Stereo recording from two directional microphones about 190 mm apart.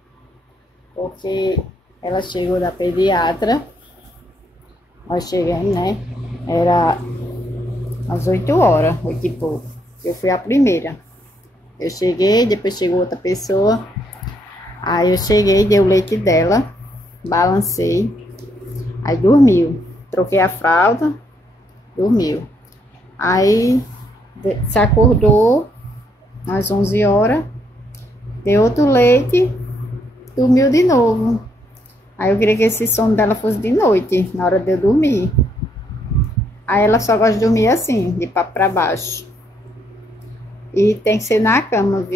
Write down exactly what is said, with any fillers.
Porque ela chegou da pediatra, nós chegamos, né? Era às oito horas, oito e pouco. Eu fui a primeira. Eu cheguei, depois chegou outra pessoa. Aí eu cheguei, dei o leite dela, balancei. Aí dormiu. Troquei a fralda, dormiu. Aí se acordou às onze horas, dei outro leite, dormiu de novo. Aí eu queria que esse sono dela fosse de noite, na hora de eu dormir. Aí ela só gosta de dormir assim, de papo pra baixo. E tem que ser na cama, viu?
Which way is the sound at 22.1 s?
20° left (ahead or behind).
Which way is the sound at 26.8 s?
15° left (ahead or behind).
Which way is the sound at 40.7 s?
15° left (ahead or behind).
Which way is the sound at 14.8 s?
20° left (ahead or behind).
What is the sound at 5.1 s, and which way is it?
A woman's voice, 20° left (ahead or behind).